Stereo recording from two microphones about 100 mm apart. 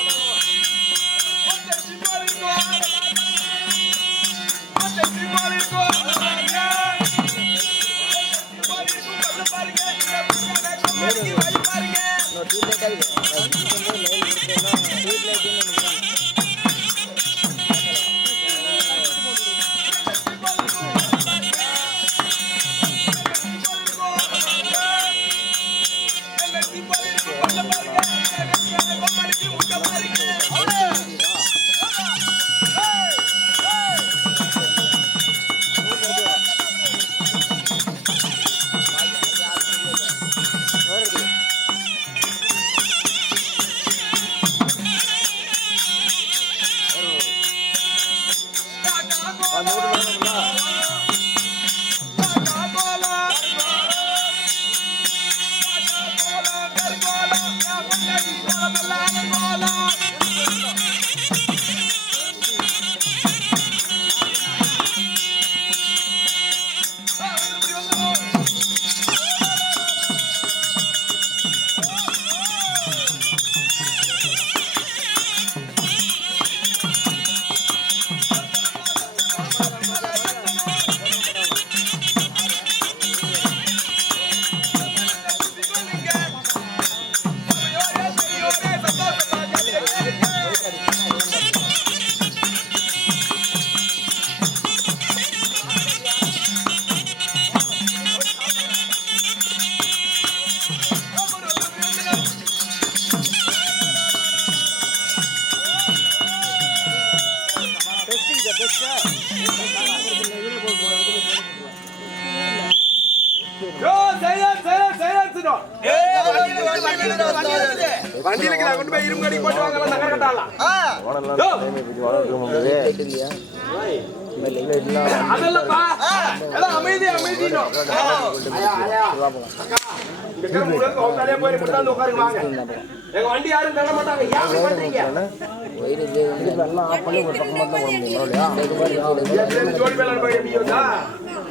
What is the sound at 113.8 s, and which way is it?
Music, 5° right (ahead or behind).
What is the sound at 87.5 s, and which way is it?
Music, centre (ahead or behind).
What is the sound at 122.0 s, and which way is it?
Speech, 40° left (ahead or behind).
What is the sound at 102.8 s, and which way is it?
Music, centre (ahead or behind).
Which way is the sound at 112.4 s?
10° right (ahead or behind).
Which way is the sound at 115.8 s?
5° left (ahead or behind).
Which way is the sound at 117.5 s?
5° right (ahead or behind).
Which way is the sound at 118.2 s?
25° left (ahead or behind).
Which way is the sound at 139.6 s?
15° right (ahead or behind).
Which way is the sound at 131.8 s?
20° right (ahead or behind).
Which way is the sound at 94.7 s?
10° right (ahead or behind).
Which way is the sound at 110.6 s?
10° right (ahead or behind).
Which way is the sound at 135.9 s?
50° left (ahead or behind).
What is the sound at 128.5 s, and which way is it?
A man's voice, 20° right (ahead or behind).